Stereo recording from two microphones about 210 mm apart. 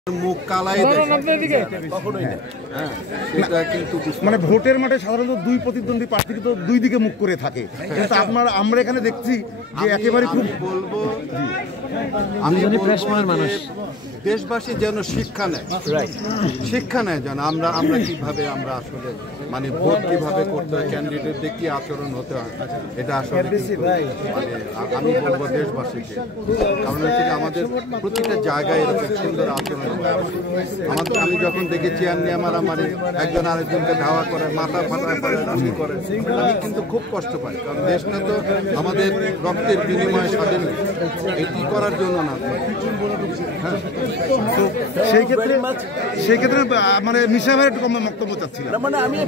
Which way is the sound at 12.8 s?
25° left (ahead or behind).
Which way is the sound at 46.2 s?
55° left (ahead or behind).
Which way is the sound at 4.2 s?
55° left (ahead or behind).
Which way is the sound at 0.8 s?
40° right (ahead or behind).